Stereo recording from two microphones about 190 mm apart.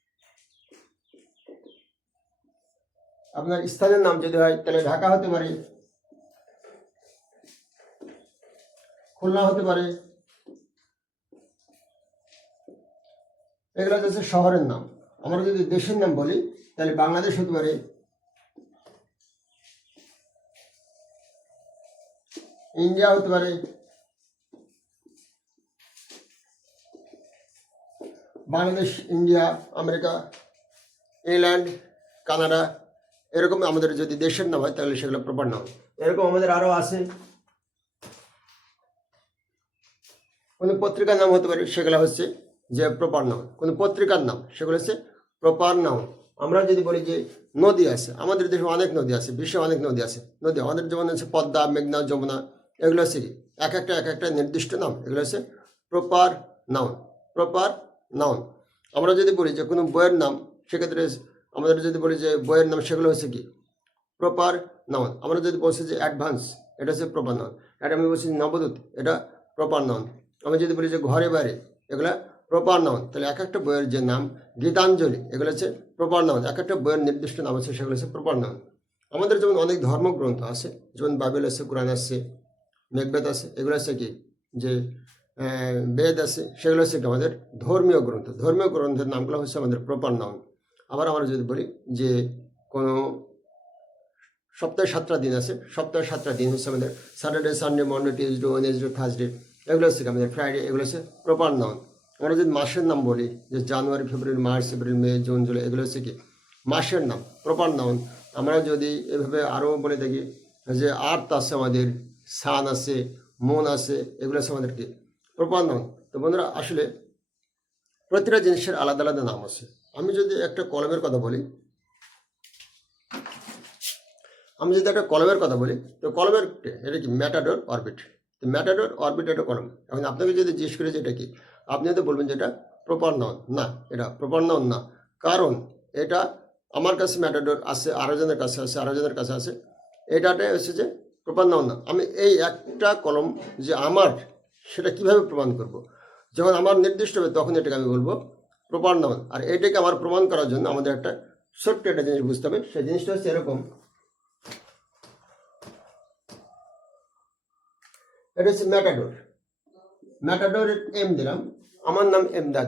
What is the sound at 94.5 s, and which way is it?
Speech, 5° right (ahead or behind).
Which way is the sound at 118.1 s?
Centre (ahead or behind).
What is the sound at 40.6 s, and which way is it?
A man's voice, 5° left (ahead or behind).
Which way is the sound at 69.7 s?
Centre (ahead or behind).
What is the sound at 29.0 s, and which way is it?
Speech, 15° left (ahead or behind).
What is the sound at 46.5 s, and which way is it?
A man's voice, 10° right (ahead or behind).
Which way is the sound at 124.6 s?
20° left (ahead or behind).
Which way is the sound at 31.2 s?
5° left (ahead or behind).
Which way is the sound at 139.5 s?
5° right (ahead or behind).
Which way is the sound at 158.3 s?
15° left (ahead or behind).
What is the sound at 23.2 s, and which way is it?
Speech, 10° left (ahead or behind).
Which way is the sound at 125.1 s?
Centre (ahead or behind).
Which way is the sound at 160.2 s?
5° left (ahead or behind).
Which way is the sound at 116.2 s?
5° right (ahead or behind).